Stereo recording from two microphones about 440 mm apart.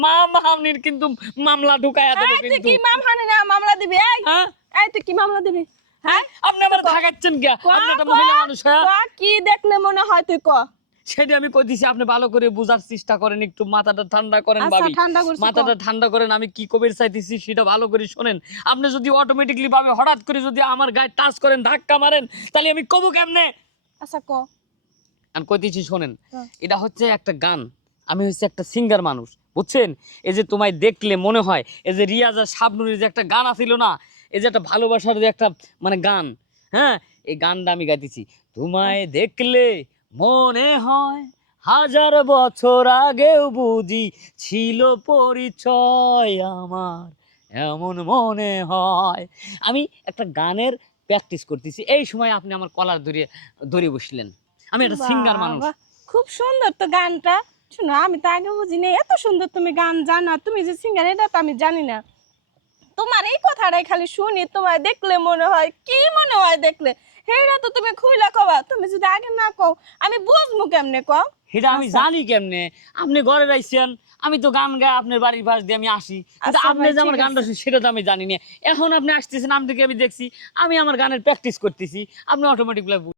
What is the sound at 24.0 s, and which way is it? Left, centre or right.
Speech, right.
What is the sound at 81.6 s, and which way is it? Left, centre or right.
Speech, centre.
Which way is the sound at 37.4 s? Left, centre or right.
Left.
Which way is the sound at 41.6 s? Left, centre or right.
Left.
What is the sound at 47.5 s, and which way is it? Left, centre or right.
Speech, centre.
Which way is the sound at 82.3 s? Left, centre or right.
Left.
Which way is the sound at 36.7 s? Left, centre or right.
Left.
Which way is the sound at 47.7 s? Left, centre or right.
Centre.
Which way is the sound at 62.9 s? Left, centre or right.
Right.